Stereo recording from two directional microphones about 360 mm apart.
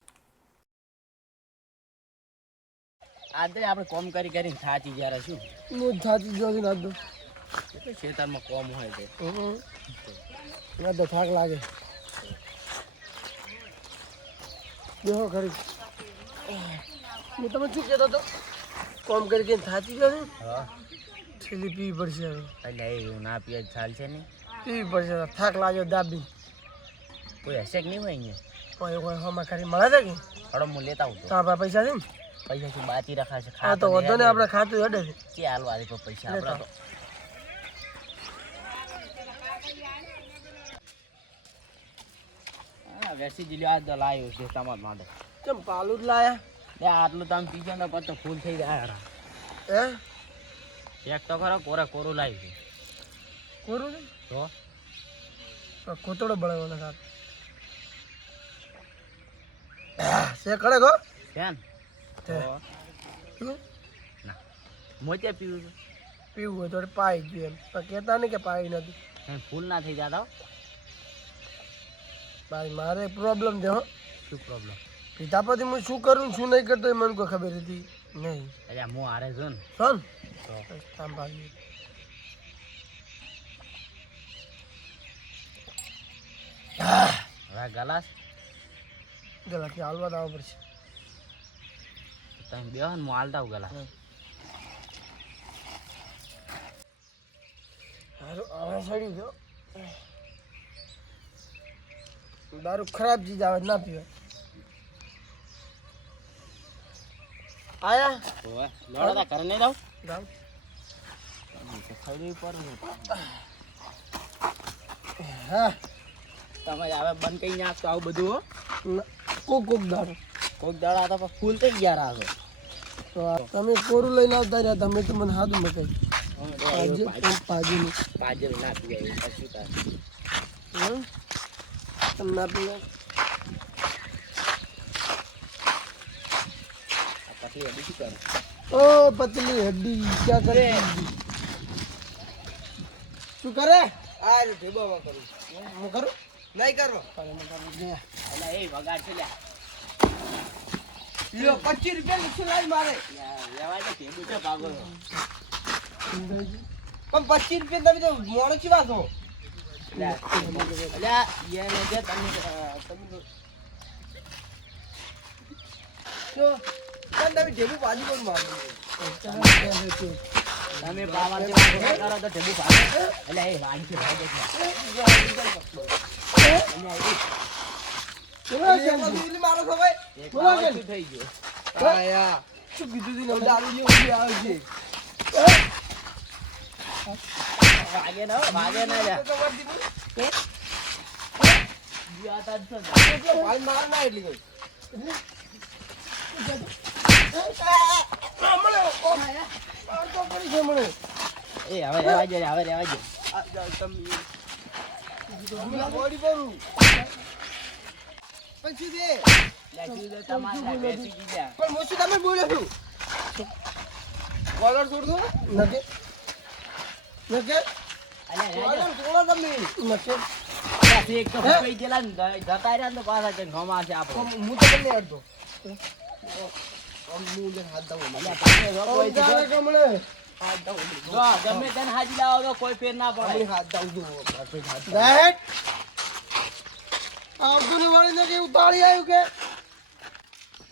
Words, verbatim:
આજે આપણે કોમ કરી કરીને થાચી જ્યારે શું હું થાચી ગયો છું આજ તો એટલે ખેતરમાં કોમ હોય છે યાદ તો થાક લાગે દેખો ખરી હું તમે શું કહેતો હતો કોમ કરી કરીને થાચી ગયો છું હા છેલ્લી પીવી પડશે હવે એટલે એવું ના પીએ ચાલશે નહીં પીવી પડશે થાક લાગ્યો દાબી કોઈ હશે કે નહીં હોય અહીંયા કોઈ કોઈ હમણાં ખરી મળે છે કે હડો હું લેતા આવું તો આપણા પૈસા છે ને પૈસા શું બાકી રખાશે ખા તો વધો ને આપણે ખાતું હેડે છે ચાલ વાળી પર પૈસા આપણા તો હા વેસી જીલ્યો આજ તો લાવ્યો છે તમાર માટે કેમ પાલું જ લાયા લે આટલું તમે પીજો ને પછી ફૂલ થઈ ગયા હે એક તો ખરો કોરે કોરું લાવ્યું છે કોરું તો કોતડો બળાવ્યો ને સાથ સે કરે ગો કેમ ના મોજે પીવું પીવું હોય તો પાઈ ગયું એમ પણ કહેતા નહીં કે પાઈ નથી ફૂલ ના થઈ જતા ભાઈ મારે પ્રોબ્લેમ છે હો શું પ્રોબ્લેમ પીધા પછી હું શું કરું શું નહીં કરતો એ મને કોઈ ખબર હતી નહીં અરે હું હારે છું ને શું કામ ભાગી હવે ગલાસ ગલાસથી હાલવા દાવ પડશે તમે બેહો ને હું હાલતા આવું ગલાસ સારું હવે સડી ગયો દારૂ ખરાબ ચીજ આવે ના પીવાય આયા લડા કરે નહીં જાવ જાવ ખરી પર હા તમે આવે બંધ કઈ નાખતો આવું બધું હો કોક કોક દારૂ કોક દાડા તો ફૂલ થઈ ગયા રાસો તો તમે કોરું લઈને આવતા રહ્યા તમે તો મને હાથ મકાઈ પાજી પાજર ના પીવાય પછી તાર તમે ના પીવાય पतली हड्डी की कर ओ पतली हड्डी क्या करे तू करे आ रे ढेबा में करूं मैं करूं नहीं करो अरे मैं करूं ले अला ए वगाड़ से ले लो पच्चीस रुपया लिखलाई मारे લેવાય તો ઢેબુ છે ભાગો પણ પच्चीस રૂપિયા તમે તો મોણો ચી વાસો લે અલ્યા યે ને જે તમે તમે તો તમે ઢેબુ ભાજી કોણ મારો તમે બાવા જે કરો તો ઢેબુ ભાજી એટલે એ વાડી છે ભાઈ દેખ એ બધું મારો છો ભાઈ બોલો કે થઈ ગયો આયા શું કીધું દી ને દારૂ લ્યો ઉડી આવે છે ભાગે ના ભાગે ના જા કે જી આતા જ છે ભાઈ માર ના એટલી ગઈ એ હવે રેવા દે હવે રેવા દે તમે બોડી કરું પછી દે લાગી દે તમારા બેસી ગયા પણ મોસી તમે બોલ્યો છું કોલર છોડ દો નકે નકે અલે કોલર છોડો તમે નકે એક તો કઈ ગેલા જતા રહ્યા તો પાછા કે ઘમા છે આપણો હું તો તમને અડધો ઓમ મુજે હાથ દઉં મને પાછે કોઈ જારે કમળે હાથ દઉં જો ગમે તને હાજી લાવો તો કોઈ ફેર ના પડે હાથ દઉં જો આપણે હાથ દેખ આવતું ને વાળી ને કે ઉતાળી આવ્યું કે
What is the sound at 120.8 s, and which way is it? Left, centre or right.
Speech, centre.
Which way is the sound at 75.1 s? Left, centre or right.
Centre.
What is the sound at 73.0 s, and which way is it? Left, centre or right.
Speech, centre.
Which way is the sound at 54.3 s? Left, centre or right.
Right.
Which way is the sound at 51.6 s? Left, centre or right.
Right.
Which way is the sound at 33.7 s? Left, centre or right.
Centre.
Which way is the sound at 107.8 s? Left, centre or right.
Centre.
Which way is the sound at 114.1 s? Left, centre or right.
Centre.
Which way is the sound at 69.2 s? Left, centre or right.
Right.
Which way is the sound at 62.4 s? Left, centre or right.
Right.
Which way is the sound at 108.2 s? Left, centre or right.
Right.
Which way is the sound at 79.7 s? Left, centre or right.
Centre.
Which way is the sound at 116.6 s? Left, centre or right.
Centre.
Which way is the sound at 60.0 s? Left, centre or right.
Centre.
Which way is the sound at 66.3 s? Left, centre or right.
Centre.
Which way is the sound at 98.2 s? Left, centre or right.
Centre.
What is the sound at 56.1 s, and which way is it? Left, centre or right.
Speech, centre.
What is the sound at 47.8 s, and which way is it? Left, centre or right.
Speech, right.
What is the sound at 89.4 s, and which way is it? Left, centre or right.
Speech, centre.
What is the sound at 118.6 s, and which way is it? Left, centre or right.
Speech, centre.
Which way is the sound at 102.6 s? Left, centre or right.
Centre.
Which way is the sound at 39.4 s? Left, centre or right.
Right.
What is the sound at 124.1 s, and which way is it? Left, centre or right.
Speech, centre.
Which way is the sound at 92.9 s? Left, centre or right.
Right.